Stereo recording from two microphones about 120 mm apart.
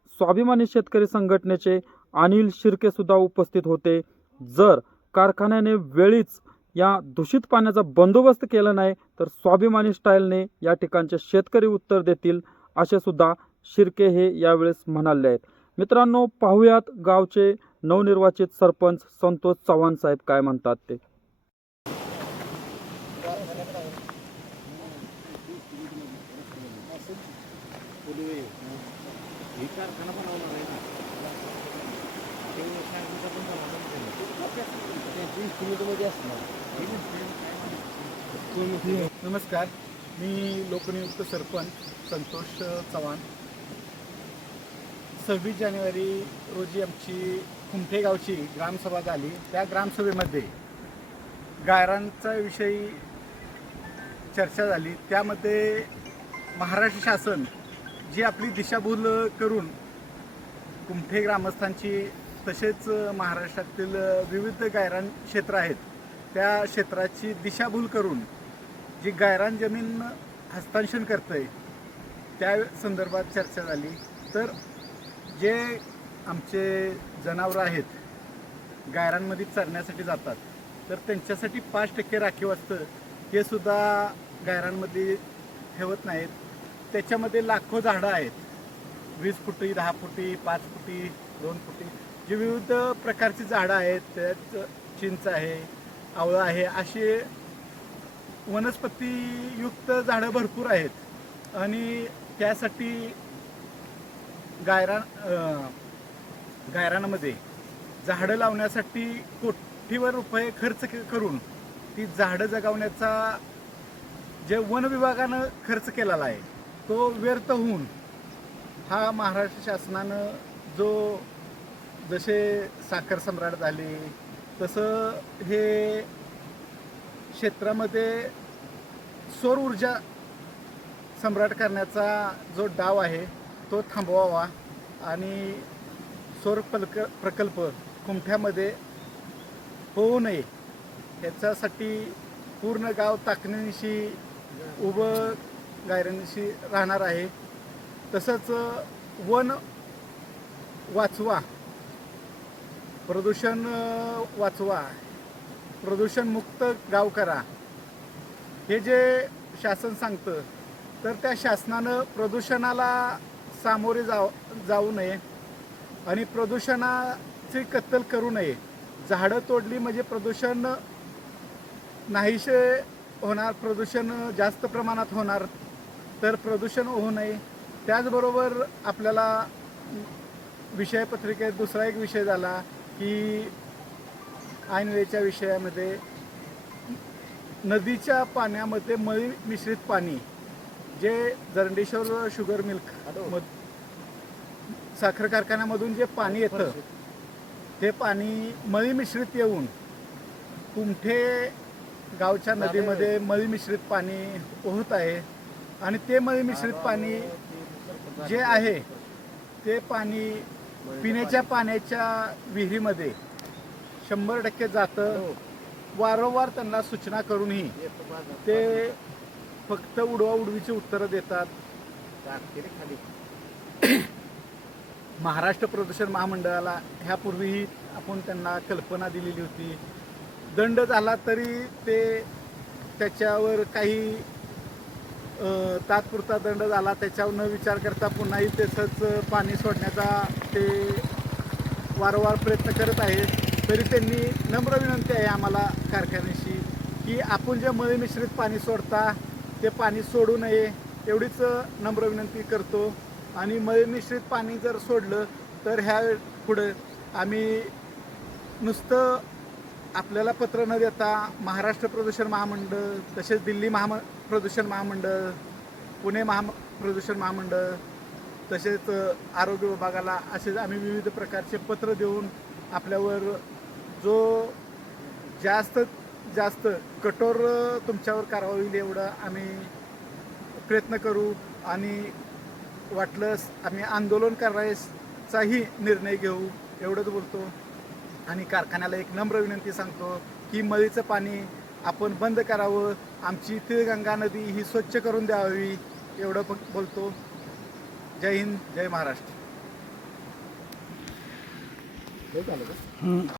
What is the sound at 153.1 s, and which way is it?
Speech, centre (ahead or behind).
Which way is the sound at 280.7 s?
Centre (ahead or behind).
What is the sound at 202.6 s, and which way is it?
Speech, 15° right (ahead or behind).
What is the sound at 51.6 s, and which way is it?
Speech, 15° left (ahead or behind).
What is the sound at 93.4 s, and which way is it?
Speech, centre (ahead or behind).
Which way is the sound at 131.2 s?
5° left (ahead or behind).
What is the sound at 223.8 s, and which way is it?
Cough, 10° right (ahead or behind).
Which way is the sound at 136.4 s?
5° right (ahead or behind).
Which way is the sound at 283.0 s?
Centre (ahead or behind).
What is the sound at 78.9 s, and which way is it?
Speech, 10° left (ahead or behind).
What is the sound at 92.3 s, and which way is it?
Speech, 5° right (ahead or behind).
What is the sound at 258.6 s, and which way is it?
Speech, centre (ahead or behind).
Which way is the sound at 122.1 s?
5° right (ahead or behind).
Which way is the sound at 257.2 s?
Centre (ahead or behind).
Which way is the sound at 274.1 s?
5° right (ahead or behind).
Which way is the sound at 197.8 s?
5° right (ahead or behind).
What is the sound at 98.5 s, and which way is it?
Speech, centre (ahead or behind).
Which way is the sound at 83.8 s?
5° left (ahead or behind).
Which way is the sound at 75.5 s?
10° left (ahead or behind).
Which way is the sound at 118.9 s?
5° right (ahead or behind).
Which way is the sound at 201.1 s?
5° right (ahead or behind).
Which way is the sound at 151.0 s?
Centre (ahead or behind).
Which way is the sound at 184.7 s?
5° right (ahead or behind).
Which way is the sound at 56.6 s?
15° left (ahead or behind).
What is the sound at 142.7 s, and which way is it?
Speech, 5° right (ahead or behind).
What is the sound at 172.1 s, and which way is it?
Speech, centre (ahead or behind).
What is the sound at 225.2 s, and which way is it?
Speech, 5° right (ahead or behind).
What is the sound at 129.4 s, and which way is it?
Speech, centre (ahead or behind).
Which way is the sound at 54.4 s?
15° left (ahead or behind).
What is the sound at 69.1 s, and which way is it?
Speech, 15° left (ahead or behind).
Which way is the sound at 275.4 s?
Centre (ahead or behind).